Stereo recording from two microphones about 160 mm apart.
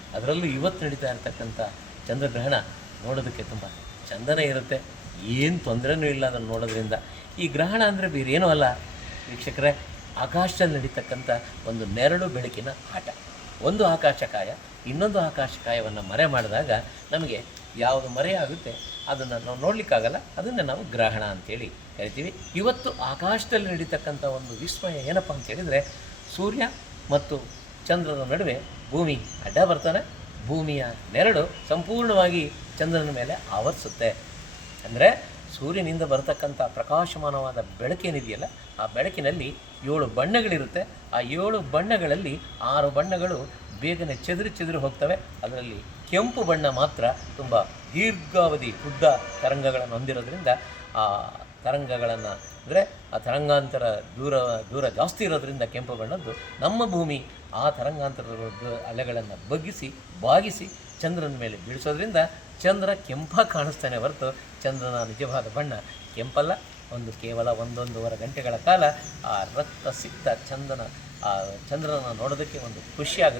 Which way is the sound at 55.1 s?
45° right (ahead or behind).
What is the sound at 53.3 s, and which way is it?
A man's voice, 45° right (ahead or behind).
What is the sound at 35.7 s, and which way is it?
Speech, 45° right (ahead or behind).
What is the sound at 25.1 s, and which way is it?
Speech, 45° right (ahead or behind).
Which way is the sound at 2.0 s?
40° right (ahead or behind).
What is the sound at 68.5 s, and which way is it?
A man's voice, 45° right (ahead or behind).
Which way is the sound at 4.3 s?
45° right (ahead or behind).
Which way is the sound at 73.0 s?
40° right (ahead or behind).